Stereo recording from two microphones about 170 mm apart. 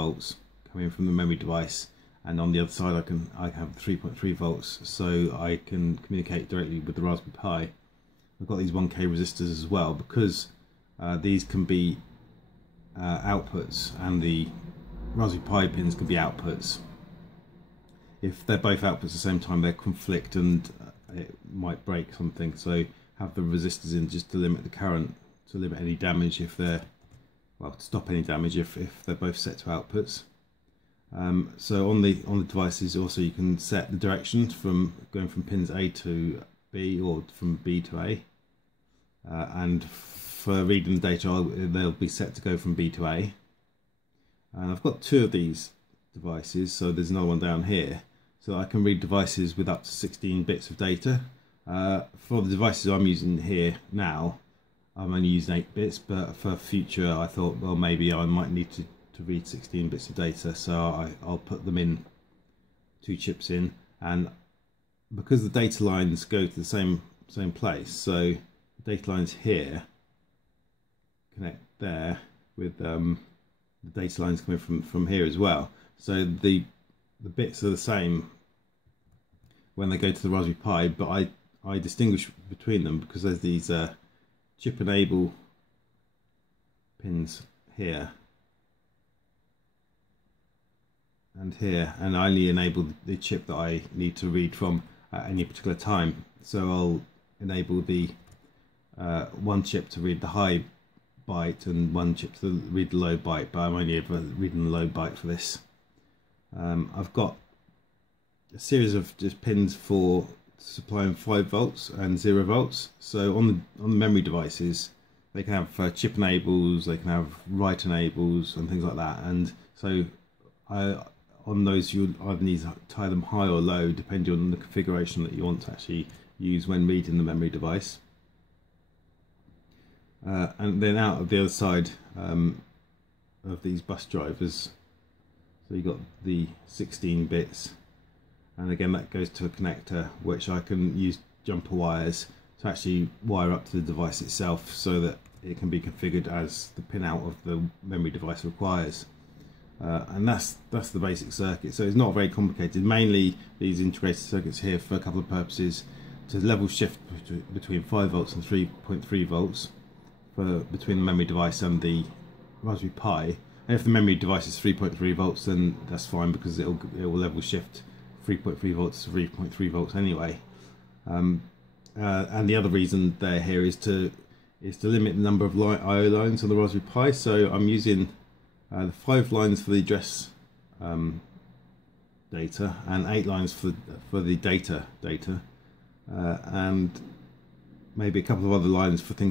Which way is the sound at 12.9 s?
25° left (ahead or behind).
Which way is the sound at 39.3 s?
25° left (ahead or behind).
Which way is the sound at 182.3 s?
30° left (ahead or behind).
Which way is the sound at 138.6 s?
30° left (ahead or behind).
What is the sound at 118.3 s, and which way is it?
Speech, 30° left (ahead or behind).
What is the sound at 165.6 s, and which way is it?
Speech, 25° left (ahead or behind).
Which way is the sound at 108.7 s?
30° left (ahead or behind).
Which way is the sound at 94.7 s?
30° left (ahead or behind).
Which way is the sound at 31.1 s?
30° left (ahead or behind).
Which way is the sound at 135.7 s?
30° left (ahead or behind).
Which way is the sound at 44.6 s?
30° left (ahead or behind).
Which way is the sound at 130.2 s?
30° left (ahead or behind).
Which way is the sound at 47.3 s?
30° left (ahead or behind).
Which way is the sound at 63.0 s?
30° left (ahead or behind).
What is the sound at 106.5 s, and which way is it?
Speech, 30° left (ahead or behind).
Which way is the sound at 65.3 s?
30° left (ahead or behind).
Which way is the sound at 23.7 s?
30° left (ahead or behind).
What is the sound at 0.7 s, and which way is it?
Speech, 30° left (ahead or behind).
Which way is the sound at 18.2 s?
30° left (ahead or behind).